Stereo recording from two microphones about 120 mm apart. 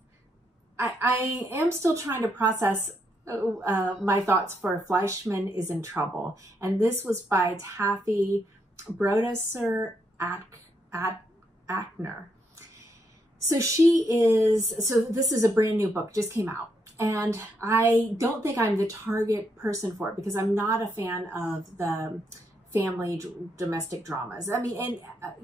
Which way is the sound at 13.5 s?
25° right (ahead or behind).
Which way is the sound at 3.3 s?
30° right (ahead or behind).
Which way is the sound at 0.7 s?
25° right (ahead or behind).